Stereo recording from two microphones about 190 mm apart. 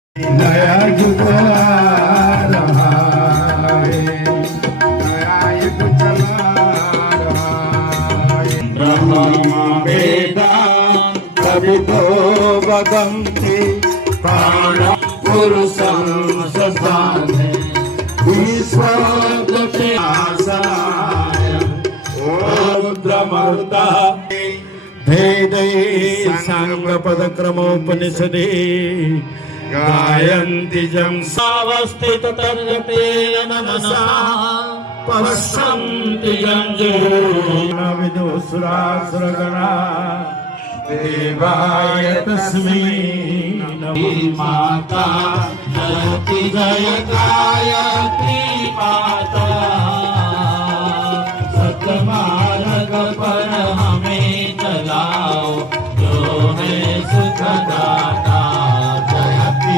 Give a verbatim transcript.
नया युग आ रहा है, नया युग चला रहा है। ब्रह्मा वेदांत तविदो वदन्ति प्राणं पुरुषं सदाने विश्वगते आसनाय रुद्रमरुतः भेदै सांगपदक्रमोपनिषदे गायन्ति जं सावस्थित तर्जतेन मनसा पश्यन्ति जञ्जोविदुसुरासुरगणा देवाय तस्मै माता जयति जय गायत्री माता सतमार्ग पर हमें चलाओ जो है सुखदाता।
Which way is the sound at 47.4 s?
20° right (ahead or behind).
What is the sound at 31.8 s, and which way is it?
Chant, 30° left (ahead or behind).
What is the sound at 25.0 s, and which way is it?
Mantra, 90° left.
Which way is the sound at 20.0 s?
15° left (ahead or behind).